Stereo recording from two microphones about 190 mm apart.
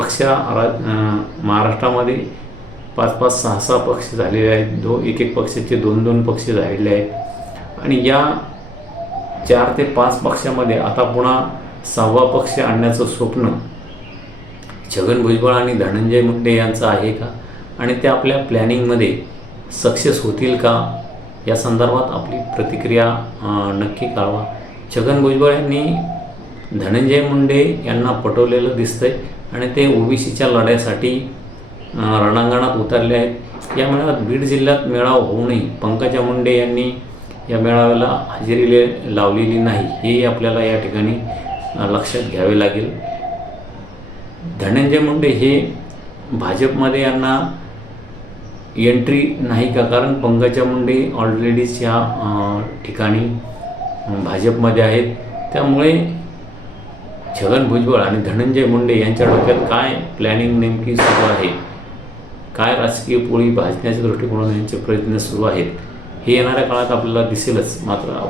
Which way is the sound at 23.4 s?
5° right (ahead or behind).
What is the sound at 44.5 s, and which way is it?
A man's voice, 10° right (ahead or behind).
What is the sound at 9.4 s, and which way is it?
A man's voice, 10° right (ahead or behind).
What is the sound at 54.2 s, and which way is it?
Speech, 5° right (ahead or behind).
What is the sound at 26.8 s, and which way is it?
A man's voice, 5° right (ahead or behind).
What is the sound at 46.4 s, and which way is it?
Speech, 10° right (ahead or behind).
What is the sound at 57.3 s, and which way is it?
Speech, 5° right (ahead or behind).